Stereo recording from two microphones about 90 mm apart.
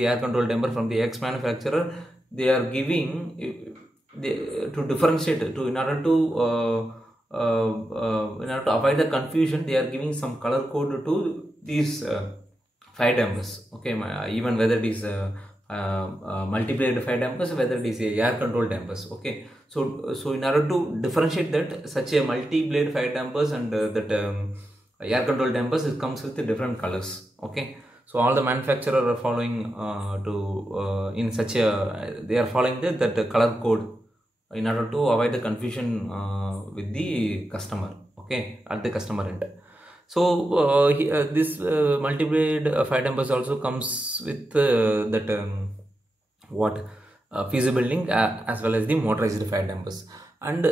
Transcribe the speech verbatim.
air control temper from the X manufacturer. They are giving they, to differentiate to in order to uh, uh, uh, in order to avoid the confusion, they are giving some color code to these uh, five dampers. Okay, my, even whether it is uh, uh, uh, multiplied five dampers, whether it is a air control dampers. Okay, so so in order to differentiate that, such a multi-blade five dampers and uh, that um, air control dampers, it comes with different colors. Okay, so all the manufacturers are following uh, to uh, in such a they are following the, that color code in order to avoid the confusion uh, with the customer. Okay, at the customer end. So uh, he, uh, this uh, multi-blade uh, five dampers also comes with uh, that um, what uh, fusible link uh, as well as the motorized five dampers. And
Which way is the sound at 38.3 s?
5° right (ahead or behind).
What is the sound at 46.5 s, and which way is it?
Speech, 5° right (ahead or behind).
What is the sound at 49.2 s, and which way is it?
Speech, 40° right (ahead or behind).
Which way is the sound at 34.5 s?
Centre (ahead or behind).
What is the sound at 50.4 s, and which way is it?
Speech, 25° right (ahead or behind).